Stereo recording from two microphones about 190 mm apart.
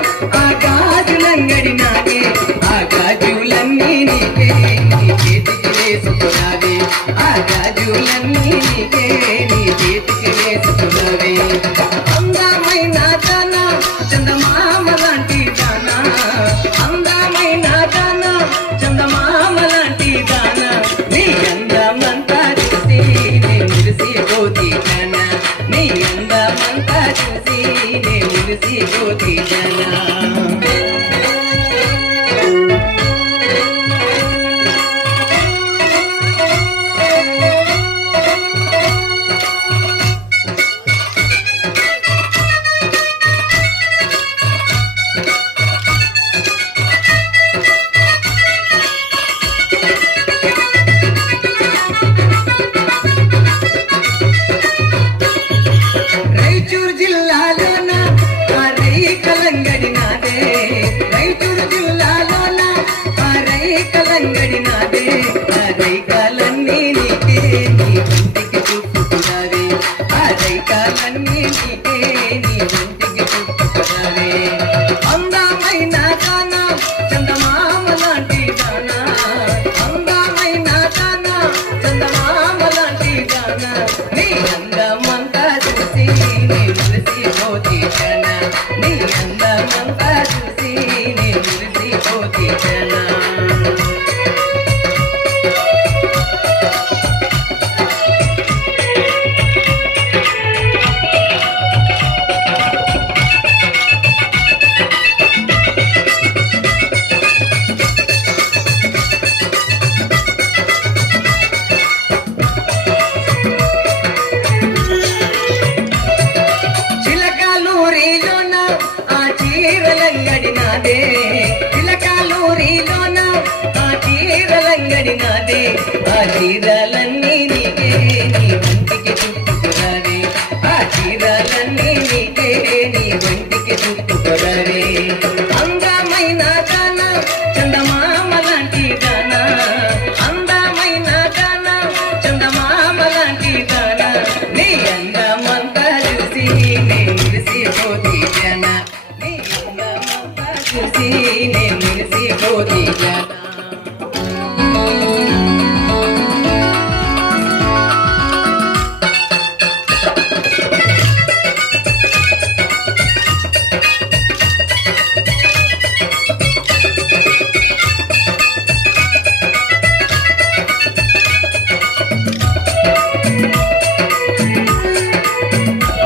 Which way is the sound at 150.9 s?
35° right (ahead or behind).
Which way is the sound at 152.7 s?
25° right (ahead or behind).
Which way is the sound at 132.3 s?
55° right (ahead or behind).